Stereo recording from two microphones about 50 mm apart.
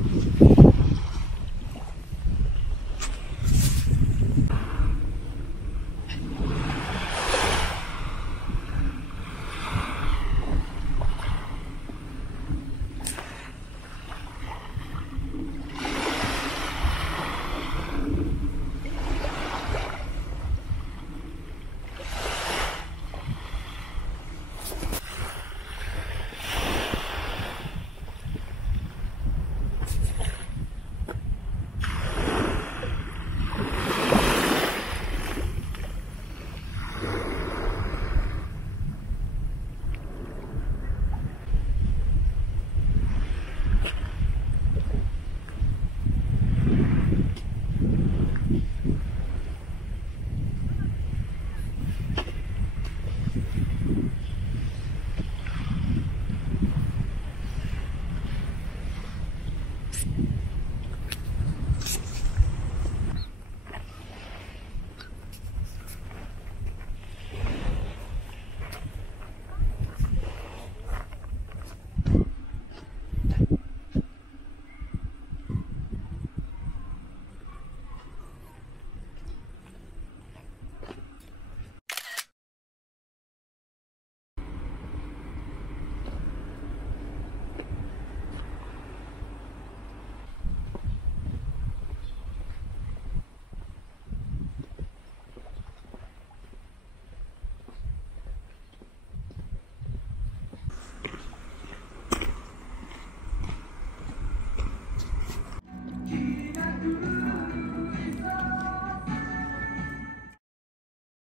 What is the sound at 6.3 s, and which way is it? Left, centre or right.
Vehicle, left.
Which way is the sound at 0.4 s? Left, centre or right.
Centre.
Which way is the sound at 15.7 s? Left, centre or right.
Centre.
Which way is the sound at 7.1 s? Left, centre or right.
Left.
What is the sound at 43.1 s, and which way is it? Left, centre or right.
Boat, centre.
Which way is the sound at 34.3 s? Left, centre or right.
Centre.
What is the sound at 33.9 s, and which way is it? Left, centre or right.
Waves, centre.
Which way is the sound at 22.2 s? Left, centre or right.
Centre.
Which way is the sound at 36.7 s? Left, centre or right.
Left.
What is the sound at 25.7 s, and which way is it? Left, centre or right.
Waves, centre.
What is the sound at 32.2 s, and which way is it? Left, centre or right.
Waves, left.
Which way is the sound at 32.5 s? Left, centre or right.
Left.